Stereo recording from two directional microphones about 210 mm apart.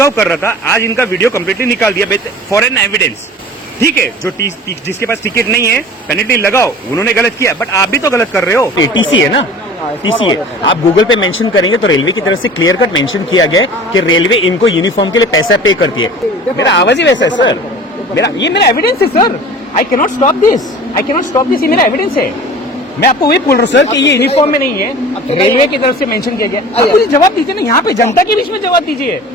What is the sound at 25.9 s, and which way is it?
Speech, 45° left (ahead or behind).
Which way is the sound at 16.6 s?
55° left (ahead or behind).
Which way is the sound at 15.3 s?
70° left (ahead or behind).